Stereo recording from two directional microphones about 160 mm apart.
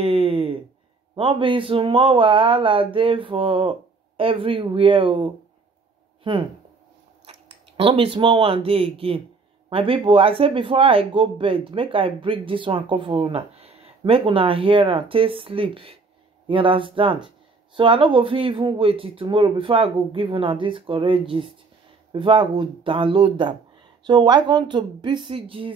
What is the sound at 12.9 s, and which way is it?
Speech, 35° right (ahead or behind).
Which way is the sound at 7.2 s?
35° right (ahead or behind).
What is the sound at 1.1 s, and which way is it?
Speech, 35° right (ahead or behind).